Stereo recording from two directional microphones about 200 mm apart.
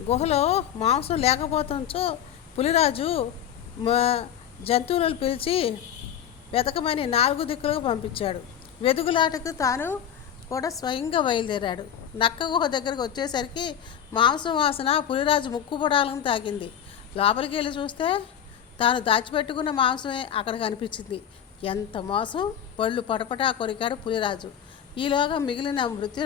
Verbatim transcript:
గుహలో మాంసం లేకపోతుంచో పులిరాజు జంతువులను పిలిచి వెతకమని నాలుగు దిక్కులకు పంపించాడు. వెతుకులాటకు తాను కూడా స్వయంగా బయలుదేరాడు. నక్క గుహ దగ్గరకు వచ్చేసరికి మాంసం వాసన పులిరాజు ముక్కు పొడాలను తాకింది. లోపలికి వెళ్ళి చూస్తే తాను దాచిపెట్టుకున్న మాంసమే అక్కడ కనిపించింది. ఎంత మోసం! పళ్ళు పటపటా కొరికాడు పులిరాజు. ఈలోగా మిగిలిన మృత్యు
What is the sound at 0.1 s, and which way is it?
A woman's voice, 30° left (ahead or behind).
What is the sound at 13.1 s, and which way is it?
A woman's voice, 20° left (ahead or behind).